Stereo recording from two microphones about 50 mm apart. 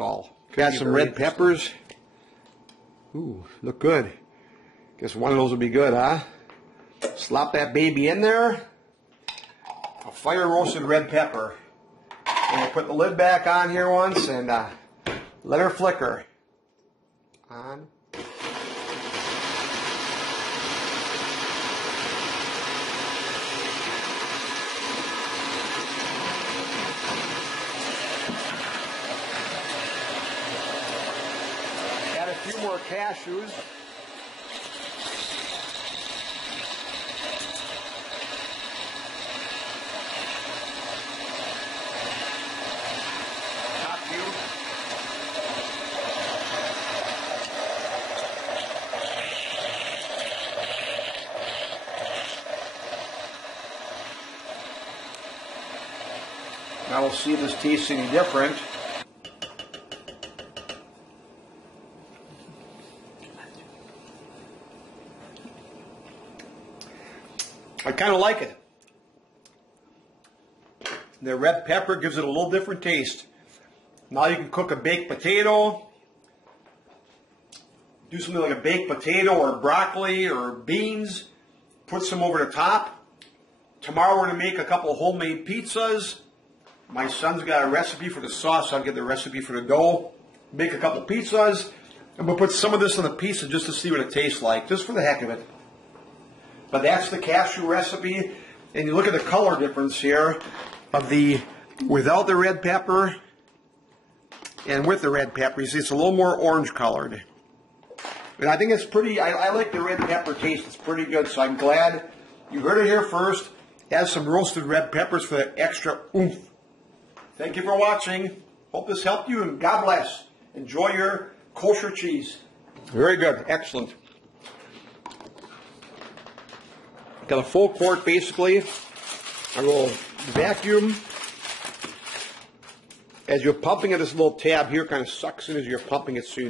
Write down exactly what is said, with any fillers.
all. Got some red peppers. Ooh, look good. Guess one of those will be good, huh? Slop that baby in there. A fire roasted red pepper. And we'll put the lid back on here once and uh, let her flicker. On. Add a few more cashews. Now we'll see if this tastes any different. I kind of like it. The red pepper gives it a little different taste. Now you can cook a baked potato, do something like a baked potato or broccoli or beans, put some over the top. Tomorrow we're going to make a couple of homemade pizzas. My son's got a recipe for the sauce, so I'll get the recipe for the dough. Make a couple pizzas, and we'll put some of this on the pizza just to see what it tastes like, just for the heck of it. But that's the cashew recipe, and you look at the color difference here of the without the red pepper and with the red pepper. You see, it's a little more orange colored. And I think it's pretty, I, I like the red pepper taste. It's pretty good, so I'm glad you heard it here first. Add some roasted red peppers for that extra oomph. Thank you for watching. Hope this helped you, and God bless. Enjoy your kosher cheese. Very good. Excellent. Got a full quart, basically. I will vacuum. As you're pumping it, this little tab here kind of sucks in as you're pumping it, so you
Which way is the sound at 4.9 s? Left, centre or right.
Centre.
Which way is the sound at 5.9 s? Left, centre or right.
Right.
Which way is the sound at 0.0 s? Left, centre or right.
Centre.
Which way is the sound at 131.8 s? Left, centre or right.
Left.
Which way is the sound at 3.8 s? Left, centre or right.
Centre.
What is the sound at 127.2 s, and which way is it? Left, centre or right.
A man's voice, centre.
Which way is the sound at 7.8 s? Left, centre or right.
Centre.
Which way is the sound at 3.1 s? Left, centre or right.
Centre.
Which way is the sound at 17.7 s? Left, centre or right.
Centre.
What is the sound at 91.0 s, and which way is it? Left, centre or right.
A man's voice, centre.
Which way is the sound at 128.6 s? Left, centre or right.
Left.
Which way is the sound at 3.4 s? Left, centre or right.
Centre.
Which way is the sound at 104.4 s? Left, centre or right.
Centre.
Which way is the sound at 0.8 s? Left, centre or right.
Centre.